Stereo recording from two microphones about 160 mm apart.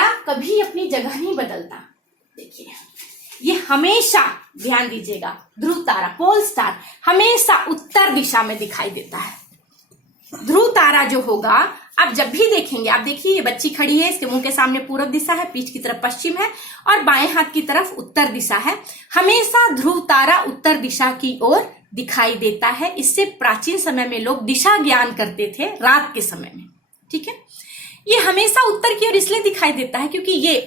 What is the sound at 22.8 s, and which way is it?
A woman's voice, 5° left (ahead or behind).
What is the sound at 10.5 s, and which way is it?
A woman's voice, 20° left (ahead or behind).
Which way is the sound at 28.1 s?
10° left (ahead or behind).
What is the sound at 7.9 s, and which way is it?
A woman's voice, 20° left (ahead or behind).